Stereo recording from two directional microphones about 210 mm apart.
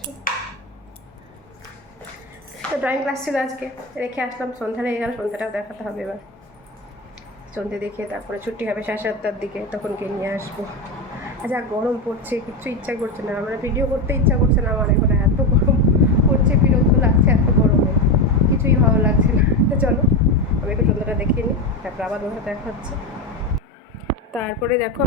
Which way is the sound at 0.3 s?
40° left (ahead or behind).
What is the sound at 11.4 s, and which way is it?
A woman's voice, 10° right (ahead or behind).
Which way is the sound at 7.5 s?
5° right (ahead or behind).